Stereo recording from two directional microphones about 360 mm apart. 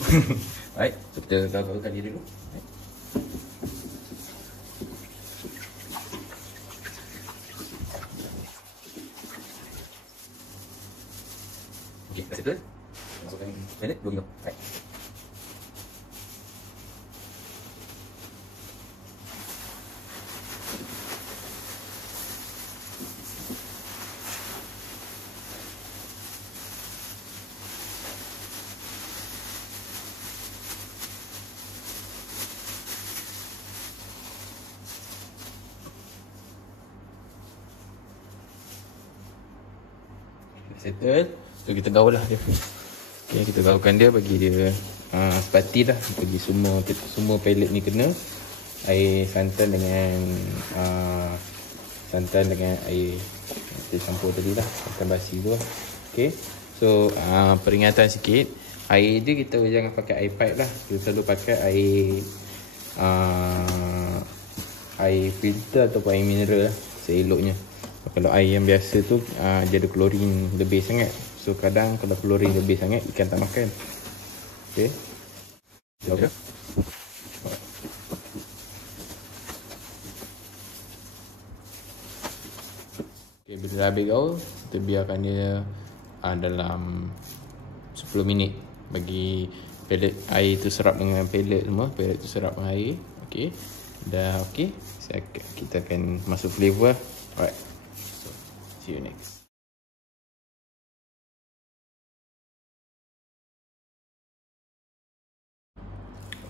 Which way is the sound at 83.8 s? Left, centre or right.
Centre.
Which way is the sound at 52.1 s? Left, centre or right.
Left.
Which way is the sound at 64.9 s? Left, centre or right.
Left.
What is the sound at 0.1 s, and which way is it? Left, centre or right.
Speech, centre.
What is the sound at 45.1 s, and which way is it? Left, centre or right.
Speech, left.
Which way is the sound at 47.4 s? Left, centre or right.
Left.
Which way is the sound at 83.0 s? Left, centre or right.
Centre.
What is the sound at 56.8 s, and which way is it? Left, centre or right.
Speech, left.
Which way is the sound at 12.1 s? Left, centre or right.
Centre.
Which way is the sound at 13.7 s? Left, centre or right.
Centre.